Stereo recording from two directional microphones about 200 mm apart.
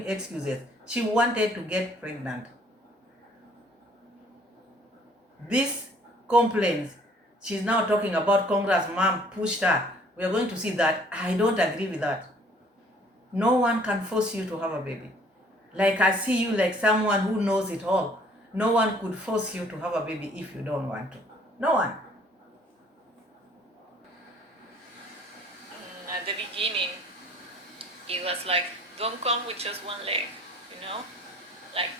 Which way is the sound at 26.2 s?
25° right (ahead or behind).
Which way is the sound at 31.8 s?
25° right (ahead or behind).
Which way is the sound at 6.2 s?
5° right (ahead or behind).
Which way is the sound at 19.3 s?
5° right (ahead or behind).